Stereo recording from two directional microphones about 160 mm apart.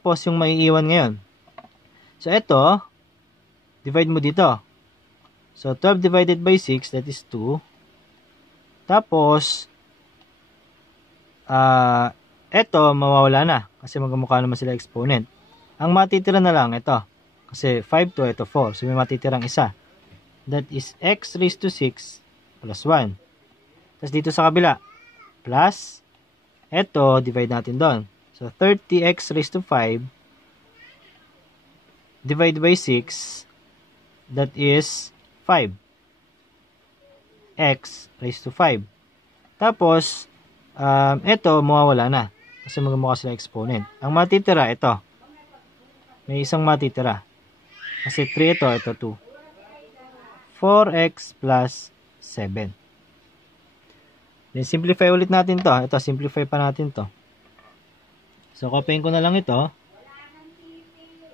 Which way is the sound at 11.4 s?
20° left (ahead or behind).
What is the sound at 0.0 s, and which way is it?
Speech, 20° left (ahead or behind).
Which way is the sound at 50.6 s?
15° left (ahead or behind).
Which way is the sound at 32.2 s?
20° left (ahead or behind).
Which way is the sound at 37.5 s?
20° left (ahead or behind).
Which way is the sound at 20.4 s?
25° left (ahead or behind).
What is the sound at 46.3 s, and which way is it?
Speech, 20° left (ahead or behind).